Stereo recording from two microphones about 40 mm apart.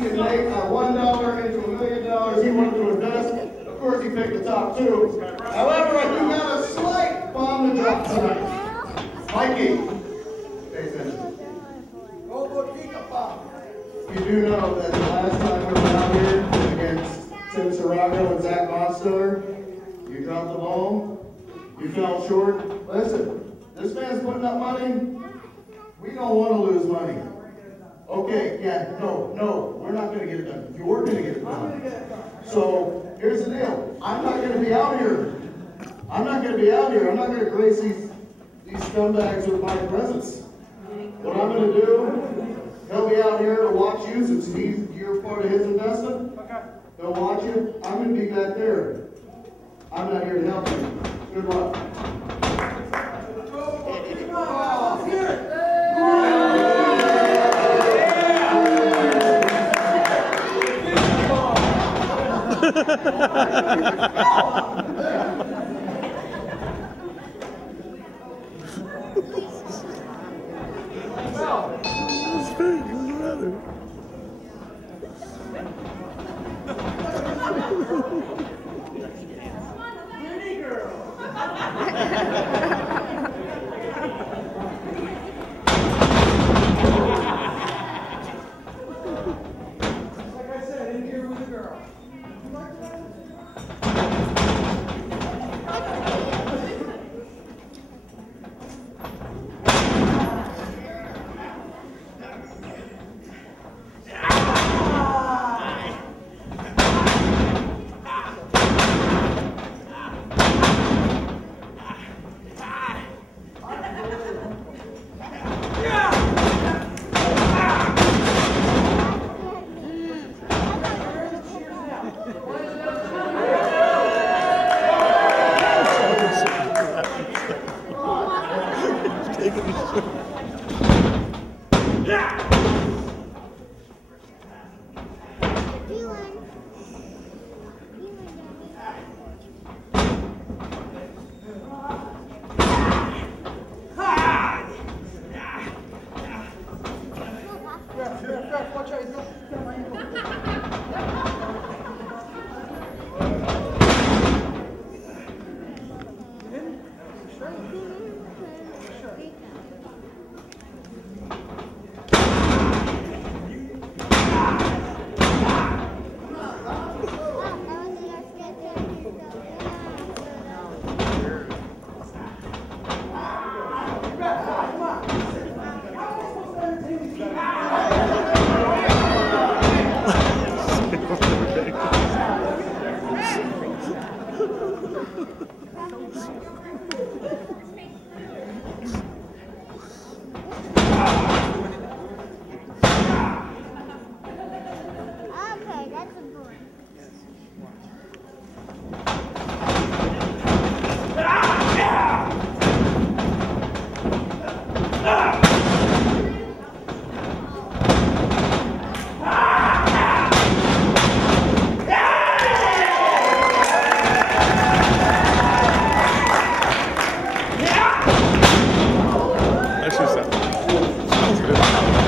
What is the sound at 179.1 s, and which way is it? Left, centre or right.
Music, left.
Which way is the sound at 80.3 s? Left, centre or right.
Centre.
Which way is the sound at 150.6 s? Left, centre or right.
Centre.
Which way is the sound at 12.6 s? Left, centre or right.
Centre.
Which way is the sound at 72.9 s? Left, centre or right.
Centre.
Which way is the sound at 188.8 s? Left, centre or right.
Centre.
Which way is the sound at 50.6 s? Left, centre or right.
Centre.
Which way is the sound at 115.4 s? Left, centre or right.
Centre.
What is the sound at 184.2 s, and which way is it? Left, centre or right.
Chatter, centre.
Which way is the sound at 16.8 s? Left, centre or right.
Centre.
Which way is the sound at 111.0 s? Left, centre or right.
Centre.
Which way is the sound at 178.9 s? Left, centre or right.
Left.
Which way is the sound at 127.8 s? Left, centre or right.
Centre.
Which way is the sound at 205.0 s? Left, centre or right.
Centre.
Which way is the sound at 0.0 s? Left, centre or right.
Centre.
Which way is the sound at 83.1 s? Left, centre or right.
Centre.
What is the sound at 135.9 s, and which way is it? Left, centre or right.
Children playing, left.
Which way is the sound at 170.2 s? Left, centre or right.
Centre.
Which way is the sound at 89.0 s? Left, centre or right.
Centre.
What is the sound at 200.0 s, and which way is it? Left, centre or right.
Thump, centre.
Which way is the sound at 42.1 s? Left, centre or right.
Centre.